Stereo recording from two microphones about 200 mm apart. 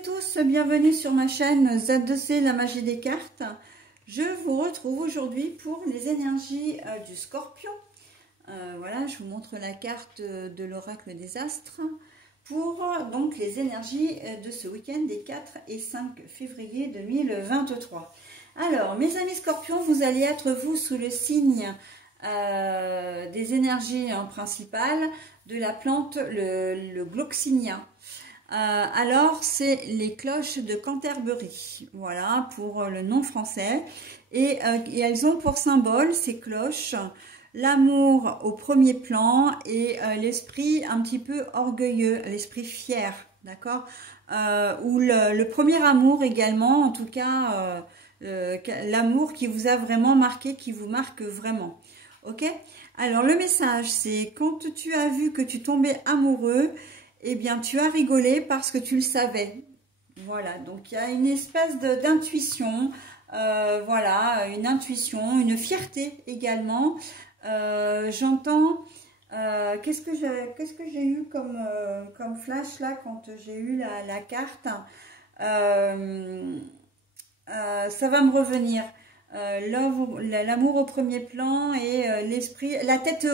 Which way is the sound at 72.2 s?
50° right (ahead or behind).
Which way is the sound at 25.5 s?
50° right (ahead or behind).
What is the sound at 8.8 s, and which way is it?
Speech, 55° right (ahead or behind).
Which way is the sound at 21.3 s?
50° right (ahead or behind).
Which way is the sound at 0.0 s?
55° right (ahead or behind).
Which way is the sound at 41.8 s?
55° right (ahead or behind).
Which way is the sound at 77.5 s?
50° right (ahead or behind).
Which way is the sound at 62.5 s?
50° right (ahead or behind).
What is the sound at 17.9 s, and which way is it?
Speech, 50° right (ahead or behind).